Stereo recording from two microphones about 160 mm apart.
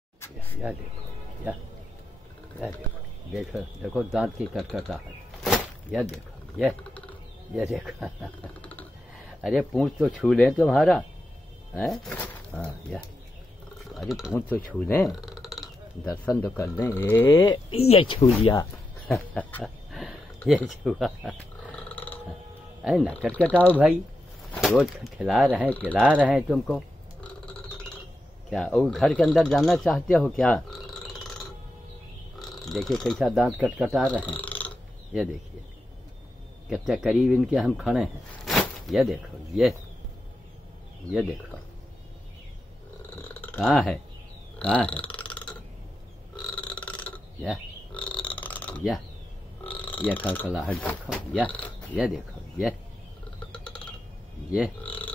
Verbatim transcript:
या देखो, या या देखो, देखो देखो दांत की कटकटाहट, यह देखो, ये ये देखो अरे पूंछ तो छू लें तुम्हारा, हैं? हाँ यह, अरे पूंछ तो छू लें, दर्शन तो कर लें। ए ये छू लिया ये छुआ। अरे न कटकटाओ भाई, रोज खिला रहे हैं खिला रहे हैं तुमको। क्या और घर के अंदर जाना चाहते हो क्या? देखिए कैसा दांत कटकटा रहे हैं, ये देखिए कितने करीब इनके हम खड़े हैं। ये देखो, ये ये देखो, कहाँ है कहाँ है, यह यह यह कलकलाहट देखो, यह यह देखो, ये ये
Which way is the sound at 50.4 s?
10° right (ahead or behind).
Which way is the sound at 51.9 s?
5° right (ahead or behind).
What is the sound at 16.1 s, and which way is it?
Speech, 15° left (ahead or behind).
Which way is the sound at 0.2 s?
10° left (ahead or behind).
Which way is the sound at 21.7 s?
10° left (ahead or behind).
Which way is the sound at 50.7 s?
10° left (ahead or behind).